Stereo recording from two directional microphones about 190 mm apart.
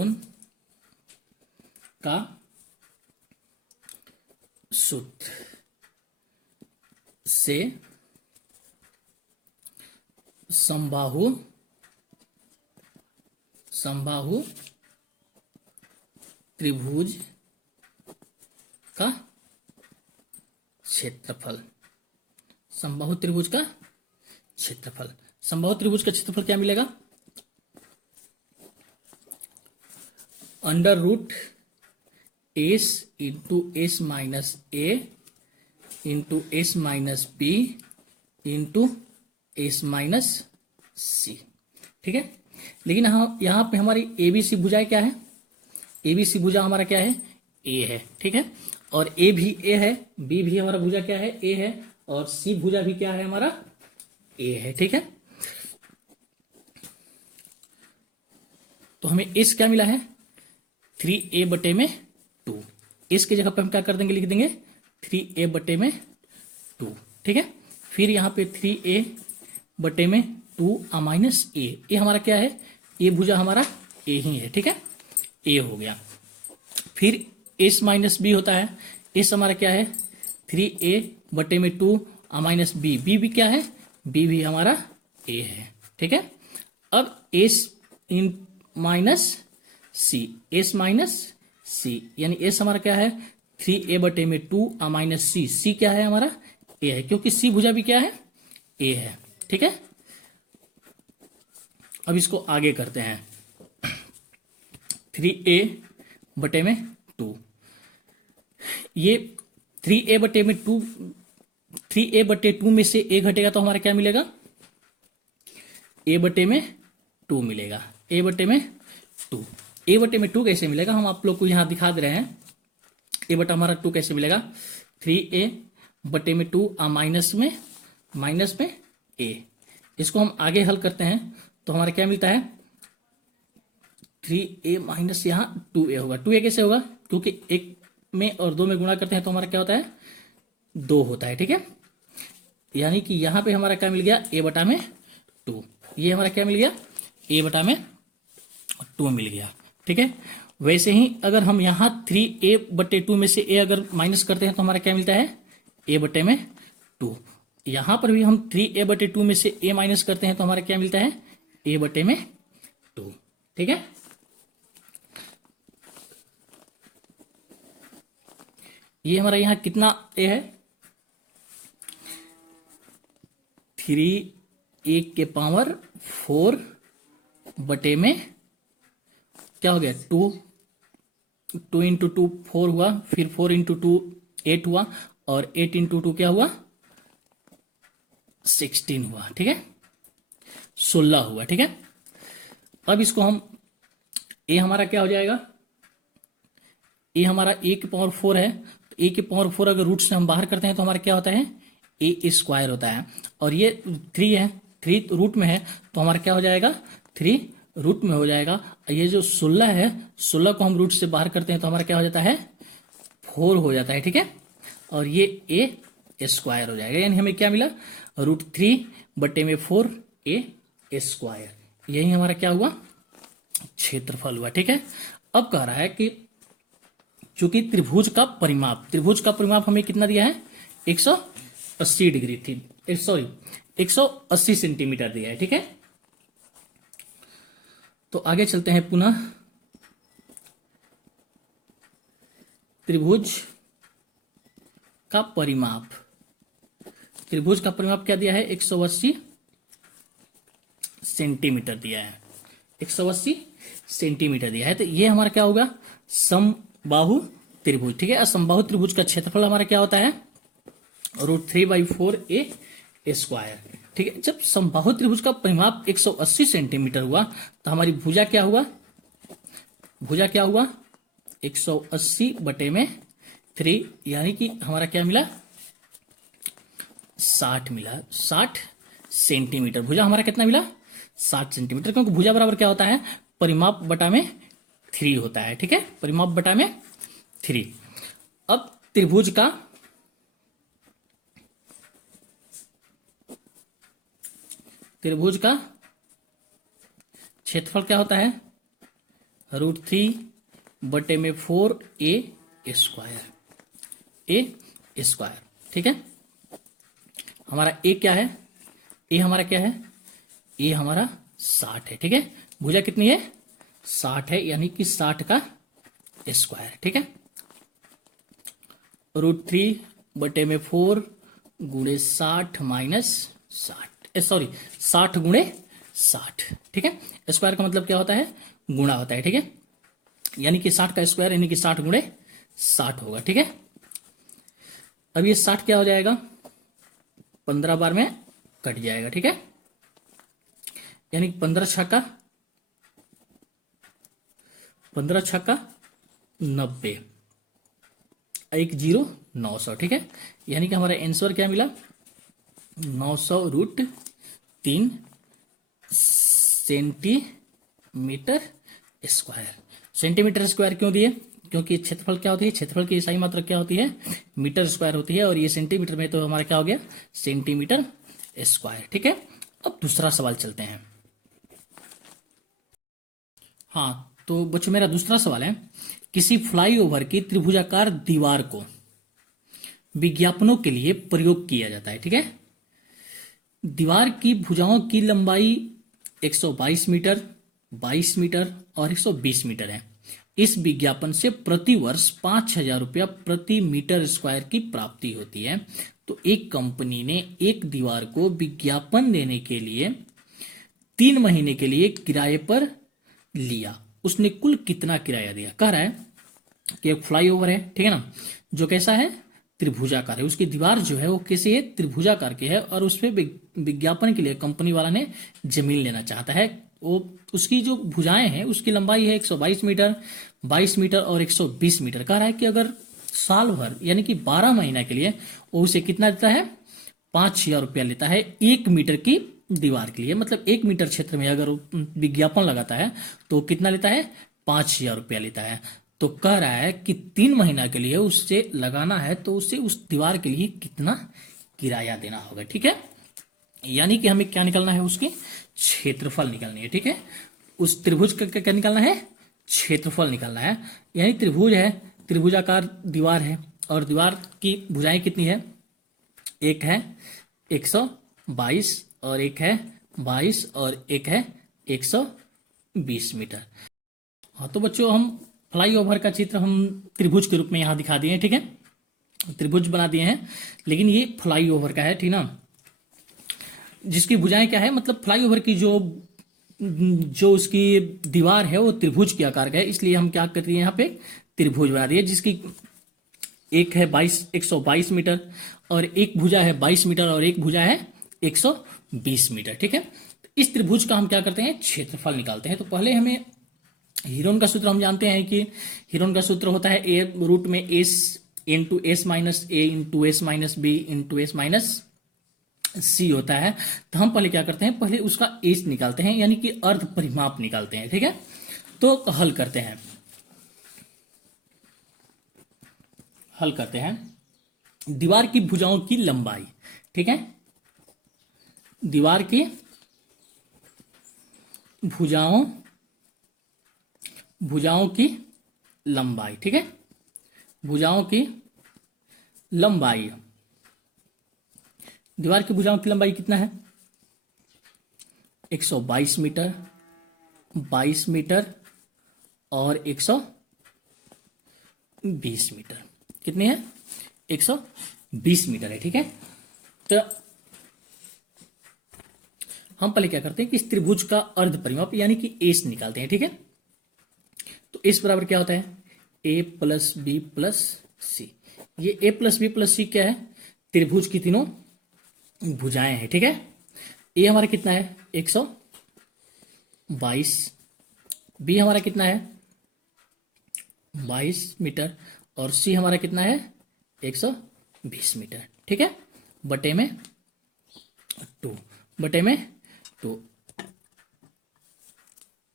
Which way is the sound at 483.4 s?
50° right (ahead or behind).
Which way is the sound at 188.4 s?
50° right (ahead or behind).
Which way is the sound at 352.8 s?
50° right (ahead or behind).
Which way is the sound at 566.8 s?
50° right (ahead or behind).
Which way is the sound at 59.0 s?
45° right (ahead or behind).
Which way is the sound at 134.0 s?
50° right (ahead or behind).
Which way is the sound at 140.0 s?
50° right (ahead or behind).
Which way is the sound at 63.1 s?
50° right (ahead or behind).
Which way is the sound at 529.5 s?
50° right (ahead or behind).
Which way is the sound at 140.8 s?
55° right (ahead or behind).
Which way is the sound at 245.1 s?
50° right (ahead or behind).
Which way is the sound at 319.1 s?
50° right (ahead or behind).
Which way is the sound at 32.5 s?
50° right (ahead or behind).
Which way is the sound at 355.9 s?
45° right (ahead or behind).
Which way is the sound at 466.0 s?
50° right (ahead or behind).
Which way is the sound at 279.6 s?
50° right (ahead or behind).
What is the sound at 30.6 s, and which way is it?
Speech, 50° right (ahead or behind).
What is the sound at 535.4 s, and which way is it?
Speech, 50° right (ahead or behind).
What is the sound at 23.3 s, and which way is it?
Speech, 50° right (ahead or behind).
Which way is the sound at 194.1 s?
50° right (ahead or behind).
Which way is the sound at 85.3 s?
50° right (ahead or behind).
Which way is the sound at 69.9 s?
50° right (ahead or behind).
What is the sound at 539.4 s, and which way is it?
Speech, 50° right (ahead or behind).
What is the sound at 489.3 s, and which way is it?
Speech, 50° right (ahead or behind).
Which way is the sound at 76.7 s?
50° right (ahead or behind).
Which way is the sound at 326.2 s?
45° right (ahead or behind).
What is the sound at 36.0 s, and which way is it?
Speech, 50° right (ahead or behind).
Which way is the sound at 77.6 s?
45° right (ahead or behind).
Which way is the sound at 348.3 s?
45° right (ahead or behind).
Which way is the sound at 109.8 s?
50° right (ahead or behind).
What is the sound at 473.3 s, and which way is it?
Speech, 45° right (ahead or behind).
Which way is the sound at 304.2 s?
45° right (ahead or behind).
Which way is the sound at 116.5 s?
50° right (ahead or behind).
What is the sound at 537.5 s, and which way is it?
Speech, 50° right (ahead or behind).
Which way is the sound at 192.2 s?
50° right (ahead or behind).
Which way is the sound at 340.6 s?
50° right (ahead or behind).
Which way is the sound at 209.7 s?
45° right (ahead or behind).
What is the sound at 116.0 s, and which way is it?
Speech, 50° right (ahead or behind).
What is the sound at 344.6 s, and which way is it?
Speech, 45° right (ahead or behind).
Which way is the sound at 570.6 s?
50° right (ahead or behind).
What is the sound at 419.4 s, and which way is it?
Speech, 55° right (ahead or behind).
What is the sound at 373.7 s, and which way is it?
Speech, 45° right (ahead or behind).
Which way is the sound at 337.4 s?
50° right (ahead or behind).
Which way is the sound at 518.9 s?
50° right (ahead or behind).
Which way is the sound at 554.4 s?
50° right (ahead or behind).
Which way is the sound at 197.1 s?
45° right (ahead or behind).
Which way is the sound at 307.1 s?
50° right (ahead or behind).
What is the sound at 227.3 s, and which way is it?
Speech, 55° right (ahead or behind).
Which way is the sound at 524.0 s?
50° right (ahead or behind).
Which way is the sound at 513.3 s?
55° right (ahead or behind).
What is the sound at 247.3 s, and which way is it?
Speech, 55° right (ahead or behind).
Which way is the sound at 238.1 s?
50° right (ahead or behind).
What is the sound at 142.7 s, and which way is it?
Speech, 50° right (ahead or behind).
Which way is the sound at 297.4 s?
50° right (ahead or behind).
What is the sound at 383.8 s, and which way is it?
Speech, 50° right (ahead or behind).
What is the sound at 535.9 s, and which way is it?
Speech, 50° right (ahead or behind).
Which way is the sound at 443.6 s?
50° right (ahead or behind).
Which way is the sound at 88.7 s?
50° right (ahead or behind).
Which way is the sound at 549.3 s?
45° right (ahead or behind).